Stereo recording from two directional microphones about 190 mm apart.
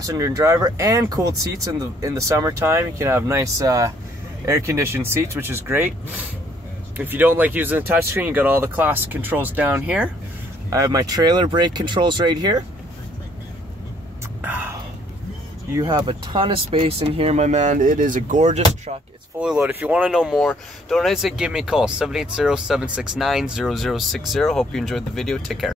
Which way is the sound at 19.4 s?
5° right (ahead or behind).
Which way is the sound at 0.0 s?
15° right (ahead or behind).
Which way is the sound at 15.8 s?
25° right (ahead or behind).